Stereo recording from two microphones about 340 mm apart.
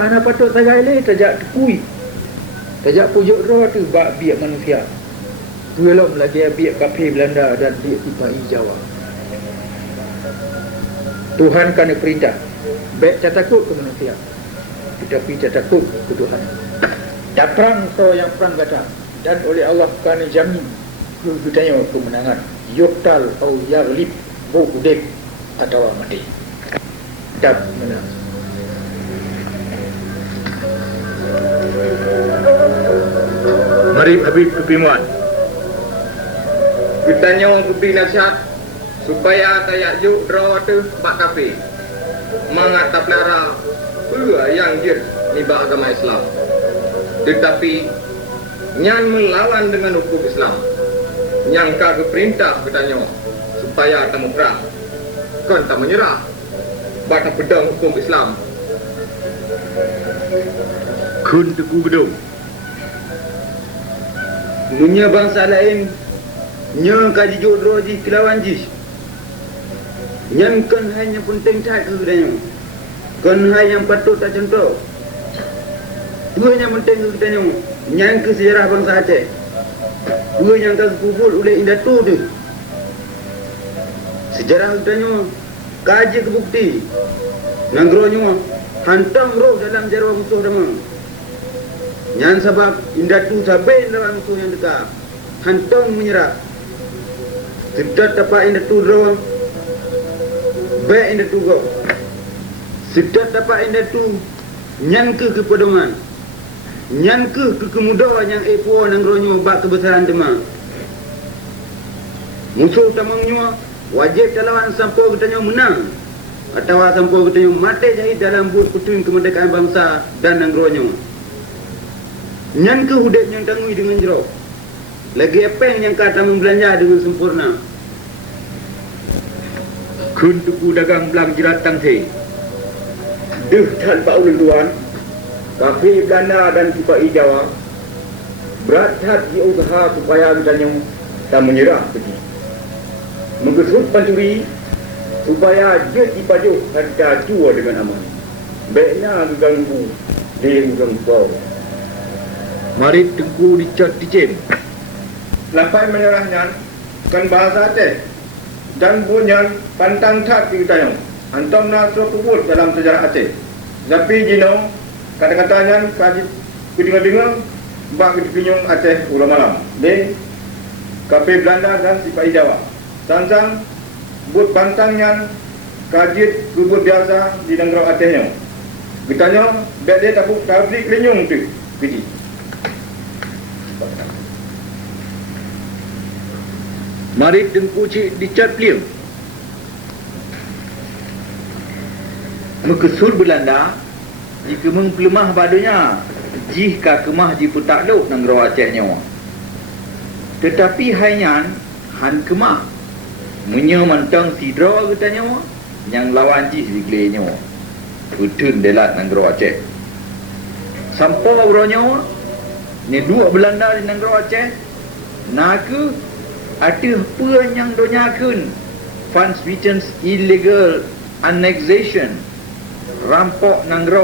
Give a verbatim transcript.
Mana patut sagai le tajak tekui. Tajak pujuk roh tu bak biak manusia. Tu elok lagi biak kafir Belanda dan biak tipai Jawa. Tuhan kena perintah. Baik tak takut ke manusia. Tetapi tak takut ke Tuhan. Dan perang so yang perang kata. Dan oleh Allah kena jamin. Bertanya kemenangan. Yuktal atau yaglib. Bukudek atau mati. Dan menang. Mari Habib kepimuan. Bertanya kepi nasihat. Supaya tayak juk draw tu bak kafe. Mengatap lara. Pula yang jir nibak agama Islam. Tetapi nyan melawan dengan hukum Islam. Yang kagak perintah bertanya supaya tamu perang. Kon tak menyerah. Bak pedang hukum Islam. Kun teku gedung. Dunia bangsa lain nya kaji jodro ji kelawan ji. Nyan kan hanya penting tak ke katanya. Kan hai yang patut tak contoh. Dua yang penting ke katanya. Nyan ke sejarah bangsa Aceh. Dua yang tak kubul oleh Indatu tu. Sejarah katanya kaji ke bukti. Nanggronya hantam roh dalam jarwa musuh dama. Nyan sebab Indatu sampai dalam musuh yang dekat. Hantam menyerah. Sedap dapat Indatu roh. Baik Indatu kau. Sedap dapat Indatu. Nyan ke kepedoman. Nyan ke kekemudahan yang epo nanggronya bak kebesaran dema. Musuh tamangnya wajib lawan sampai katanya menang. Atau sampai katanya mati jahit dalam buat kutun kemerdekaan bangsa dan nanggronya. Nyan ke hudib yang tangui dengan jerok. Lagi apa yang kata membelanja dengan sempurna. Kun tuku dagang belang jerat tangsi. Deh tanpa ulun-luan. Kafir Belanda dan tipai Jawa. Berat hati usaha supaya katanya tak menyerah pergi. Mengesut pancuri supaya dia dipajuk harga jua dengan aman. Baiknya ganggu dia ganggu. Mari tengku dicat dicem. Lampai menyerahnya kan bahasa Aceh dan bunyan pantang tat ditanya. Antam nasro kubur dalam sejarah Aceh. Tapi jino kata-katanya kaji bingung-bingung bak bingung Aceh ulang malam. Di Kafir Belanda dan tipai Jawa. Sansang buat pantangnya kaji kubur biasa di negara Acehnya. Ditanya baik dia tak tablik lenyung tu. Pergi. Mari tengku cik dicat liang. Mekesur Belanda jika mengpelemah badunya jika kemah jipu takluk negara Acehnya. Tetapi hainan han kemah munya mantang sidra katanya yang lawan jih digelenya. Putun delat negara Aceh. Sampai orangnya ni dua Belanda di negara Aceh nak ada apa yang donyakan Van Swieten's illegal annexation rampok negara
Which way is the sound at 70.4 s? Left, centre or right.
Right.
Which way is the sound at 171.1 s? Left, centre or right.
Right.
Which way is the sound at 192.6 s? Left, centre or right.
Right.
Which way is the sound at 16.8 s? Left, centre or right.
Right.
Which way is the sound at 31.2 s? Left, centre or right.
Right.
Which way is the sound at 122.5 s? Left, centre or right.
Right.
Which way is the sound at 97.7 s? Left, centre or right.
Right.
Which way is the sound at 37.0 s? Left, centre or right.
Right.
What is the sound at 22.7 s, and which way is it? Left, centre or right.
A man's voice, right.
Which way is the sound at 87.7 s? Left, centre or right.
Right.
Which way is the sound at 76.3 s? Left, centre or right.
Right.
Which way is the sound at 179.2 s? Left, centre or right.
Right.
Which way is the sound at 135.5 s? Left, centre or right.
Right.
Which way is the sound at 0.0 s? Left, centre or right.
Right.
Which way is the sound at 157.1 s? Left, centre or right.
Right.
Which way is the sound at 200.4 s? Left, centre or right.
Right.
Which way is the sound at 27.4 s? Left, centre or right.
Right.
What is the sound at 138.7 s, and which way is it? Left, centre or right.
A man's voice, right.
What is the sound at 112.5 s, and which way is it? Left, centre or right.
A man's voice, right.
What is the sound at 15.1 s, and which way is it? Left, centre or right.
Speech, right.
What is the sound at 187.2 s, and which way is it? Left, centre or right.
A man's voice, right.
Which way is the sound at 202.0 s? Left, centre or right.
Right.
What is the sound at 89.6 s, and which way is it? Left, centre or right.
A man's voice, right.